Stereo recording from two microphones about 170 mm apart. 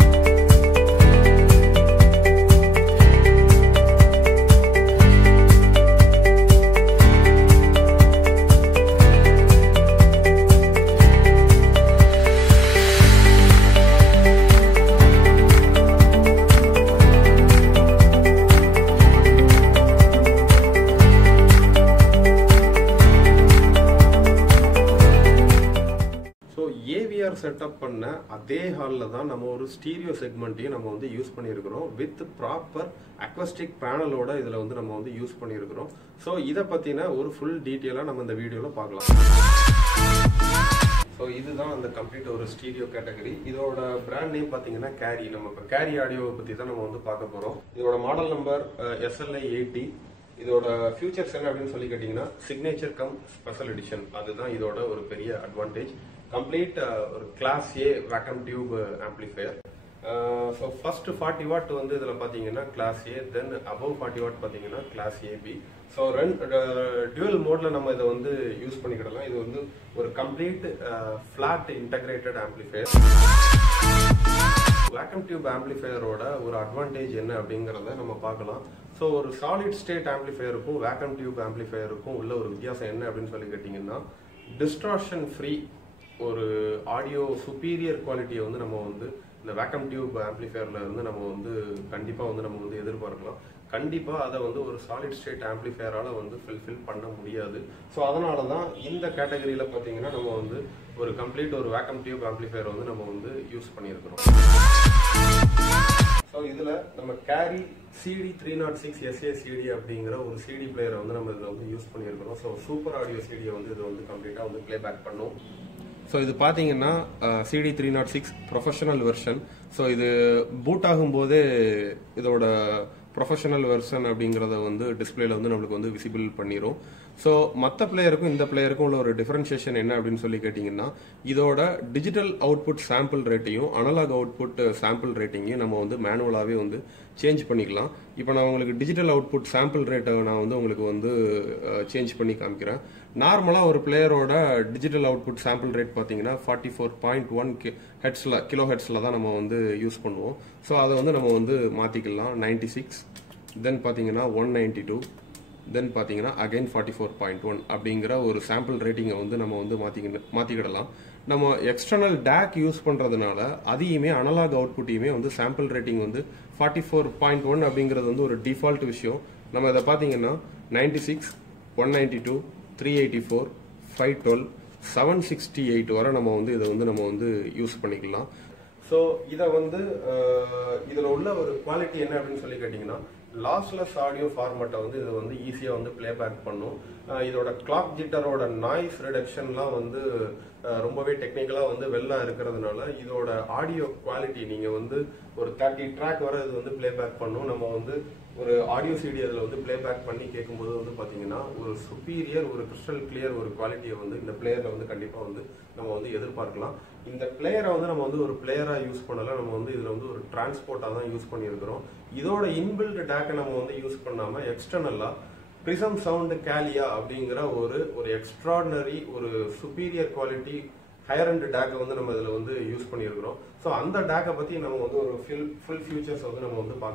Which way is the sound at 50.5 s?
Centre (ahead or behind).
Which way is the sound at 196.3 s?
10° left (ahead or behind).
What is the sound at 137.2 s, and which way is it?
A man's voice, 65° left (ahead or behind).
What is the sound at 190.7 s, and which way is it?
A man's voice, 10° left (ahead or behind).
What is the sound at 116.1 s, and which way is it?
A man's voice, 65° left (ahead or behind).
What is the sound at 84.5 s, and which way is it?
A man's voice, 5° left (ahead or behind).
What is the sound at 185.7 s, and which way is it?
A man's voice, 10° left (ahead or behind).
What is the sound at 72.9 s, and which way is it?
Music, centre (ahead or behind).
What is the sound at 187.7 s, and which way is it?
A man's voice, 10° left (ahead or behind).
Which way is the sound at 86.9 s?
10° left (ahead or behind).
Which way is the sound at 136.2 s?
65° left (ahead or behind).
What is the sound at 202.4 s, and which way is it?
A man's voice, 15° left (ahead or behind).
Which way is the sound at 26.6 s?
Centre (ahead or behind).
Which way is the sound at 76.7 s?
5° left (ahead or behind).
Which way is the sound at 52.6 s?
10° left (ahead or behind).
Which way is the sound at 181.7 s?
20° left (ahead or behind).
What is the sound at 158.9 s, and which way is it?
Speech, 65° left (ahead or behind).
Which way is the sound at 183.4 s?
10° left (ahead or behind).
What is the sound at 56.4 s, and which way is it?
Speech, 10° left (ahead or behind).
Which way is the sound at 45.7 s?
10° left (ahead or behind).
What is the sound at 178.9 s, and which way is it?
Speech, 10° left (ahead or behind).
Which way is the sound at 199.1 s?
15° left (ahead or behind).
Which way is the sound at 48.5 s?
5° left (ahead or behind).